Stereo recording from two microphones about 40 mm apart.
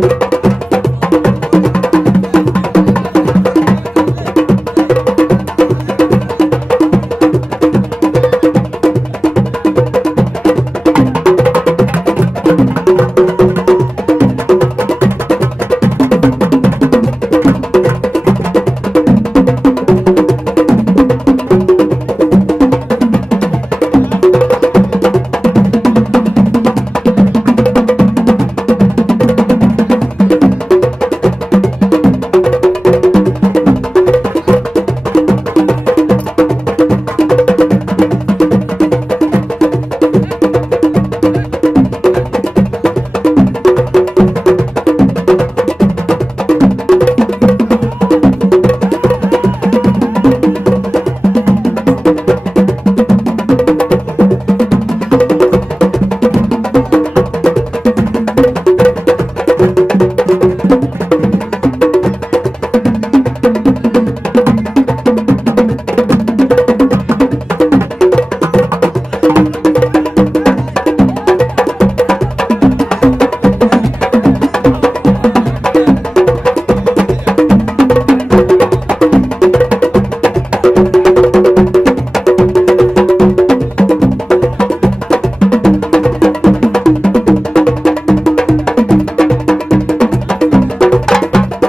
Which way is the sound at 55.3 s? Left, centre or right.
Centre.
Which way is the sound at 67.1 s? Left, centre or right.
Centre.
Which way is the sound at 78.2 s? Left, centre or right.
Centre.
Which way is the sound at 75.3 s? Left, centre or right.
Centre.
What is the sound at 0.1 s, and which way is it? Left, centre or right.
Music, left.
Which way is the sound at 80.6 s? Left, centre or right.
Centre.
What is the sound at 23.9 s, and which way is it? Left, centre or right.
Music, centre.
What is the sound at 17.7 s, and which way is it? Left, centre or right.
Music, centre.